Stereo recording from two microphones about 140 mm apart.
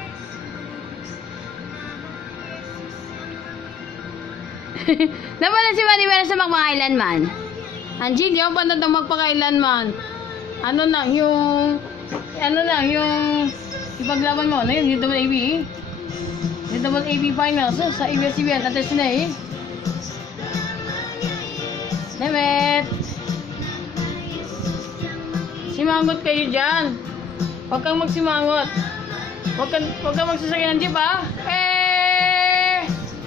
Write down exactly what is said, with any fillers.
Napala si Marimelas na magpakailanman. Anjing, di ako pa na magpakailanman. Ano na, yung... Ano na, yung... Ipaglaban mo, ano yun? Yung double A B. Yung double A B finals. So, sa A B S C B N, atas na eh. Demet! Simangot kayo dyan. Huwag kang magsimangot. Huwag kang, huwag kang magsasakyan ng jeep, ha? Eh!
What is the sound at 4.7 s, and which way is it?
A woman's voice, 5° right (ahead or behind).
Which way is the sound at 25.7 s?
Centre (ahead or behind).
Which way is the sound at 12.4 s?
15° left (ahead or behind).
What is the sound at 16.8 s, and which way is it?
A woman's voice, 5° left (ahead or behind).